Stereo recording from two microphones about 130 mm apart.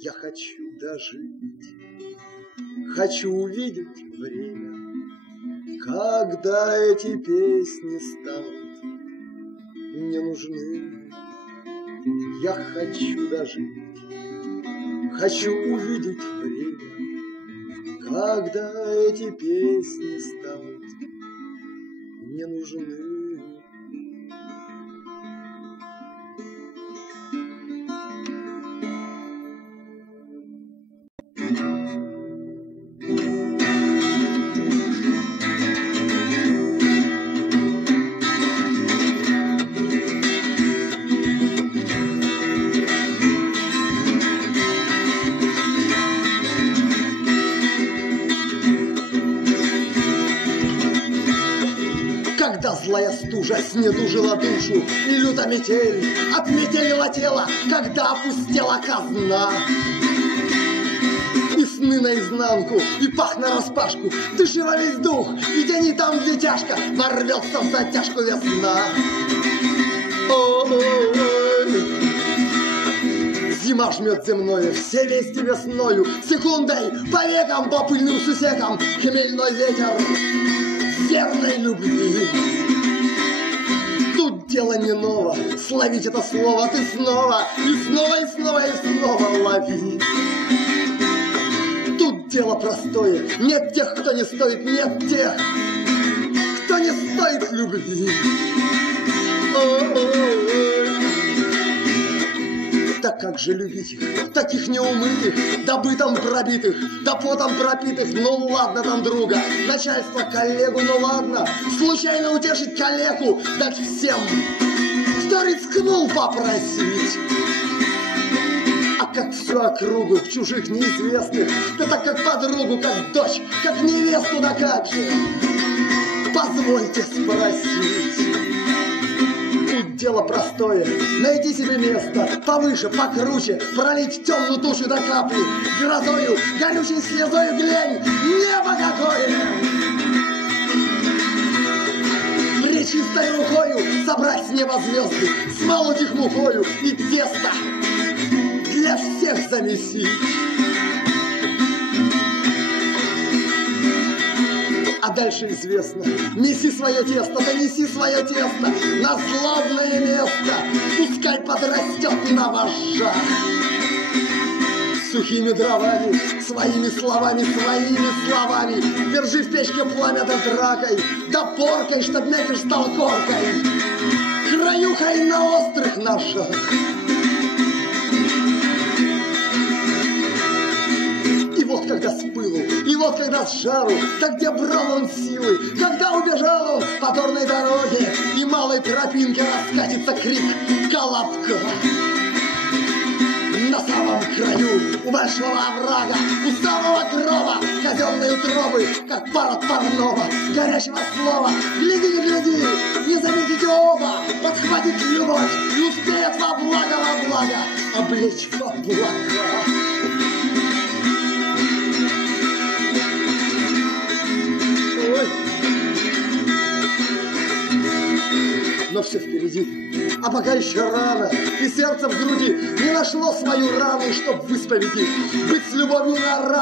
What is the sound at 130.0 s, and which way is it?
Speech, 40° left (ahead or behind).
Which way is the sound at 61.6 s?
35° left (ahead or behind).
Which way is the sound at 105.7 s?
35° left (ahead or behind).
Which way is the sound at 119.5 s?
35° left (ahead or behind).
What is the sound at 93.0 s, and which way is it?
Speech, 40° left (ahead or behind).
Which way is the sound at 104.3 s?
30° left (ahead or behind).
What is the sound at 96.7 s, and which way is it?
Music, 30° left (ahead or behind).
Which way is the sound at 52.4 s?
35° left (ahead or behind).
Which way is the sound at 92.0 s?
35° left (ahead or behind).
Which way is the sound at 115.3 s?
35° left (ahead or behind).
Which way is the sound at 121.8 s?
35° left (ahead or behind).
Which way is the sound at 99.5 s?
35° left (ahead or behind).